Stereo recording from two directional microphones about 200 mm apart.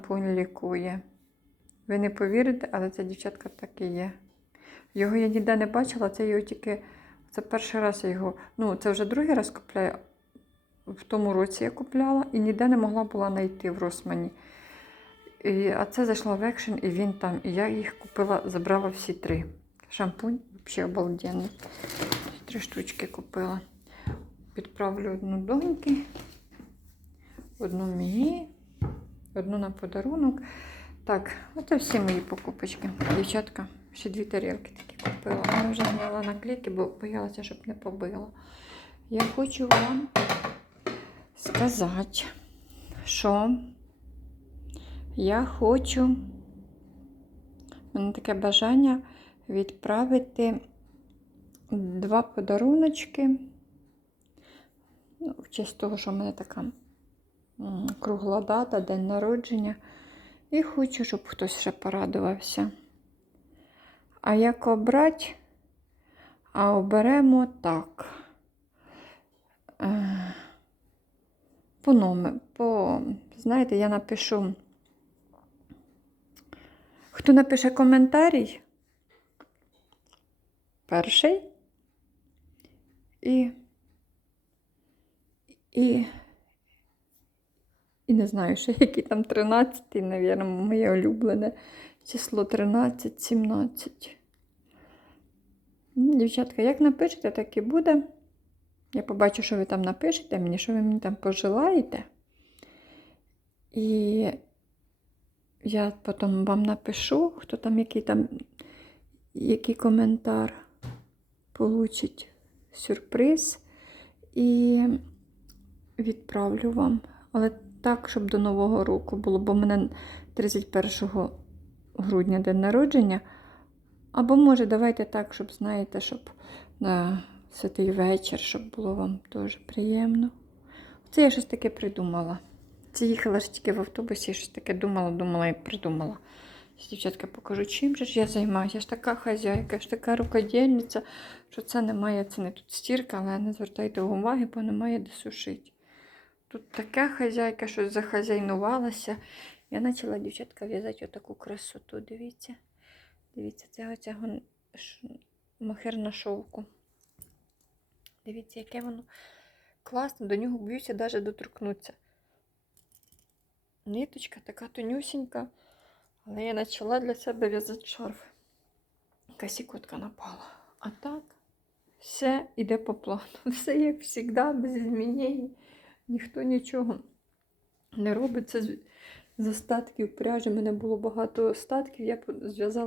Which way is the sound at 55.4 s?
35° right (ahead or behind).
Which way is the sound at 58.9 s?
25° right (ahead or behind).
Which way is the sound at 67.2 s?
20° right (ahead or behind).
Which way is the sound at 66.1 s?
15° right (ahead or behind).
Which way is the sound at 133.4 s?
15° right (ahead or behind).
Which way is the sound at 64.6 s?
10° right (ahead or behind).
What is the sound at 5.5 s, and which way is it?
Speech, 10° right (ahead or behind).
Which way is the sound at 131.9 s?
25° right (ahead or behind).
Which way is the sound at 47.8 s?
5° right (ahead or behind).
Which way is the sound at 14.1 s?
15° right (ahead or behind).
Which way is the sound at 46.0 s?
10° right (ahead or behind).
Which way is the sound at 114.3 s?
55° right (ahead or behind).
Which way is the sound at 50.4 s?
15° right (ahead or behind).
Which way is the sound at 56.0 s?
20° right (ahead or behind).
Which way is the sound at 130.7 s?
20° right (ahead or behind).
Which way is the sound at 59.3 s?
15° right (ahead or behind).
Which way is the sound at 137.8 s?
Centre (ahead or behind).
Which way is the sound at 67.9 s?
5° right (ahead or behind).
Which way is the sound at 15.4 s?
15° right (ahead or behind).